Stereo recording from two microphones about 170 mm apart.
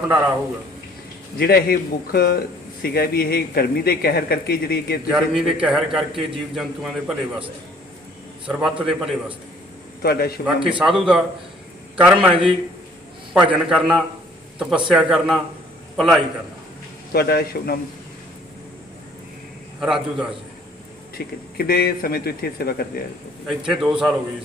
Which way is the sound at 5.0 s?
5° right (ahead or behind).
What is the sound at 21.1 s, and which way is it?
A man's voice, 60° left (ahead or behind).